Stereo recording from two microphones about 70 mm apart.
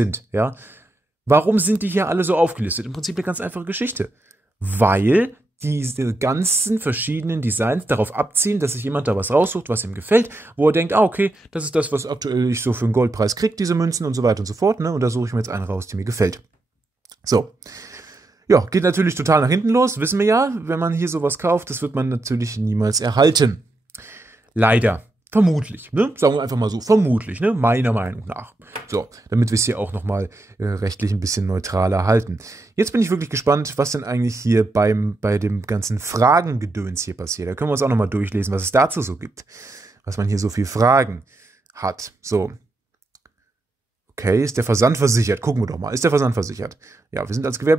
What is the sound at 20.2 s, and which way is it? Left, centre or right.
Speech, right.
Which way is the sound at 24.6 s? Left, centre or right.
Right.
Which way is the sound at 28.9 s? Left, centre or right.
Right.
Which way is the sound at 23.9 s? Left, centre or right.
Right.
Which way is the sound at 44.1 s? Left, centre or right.
Right.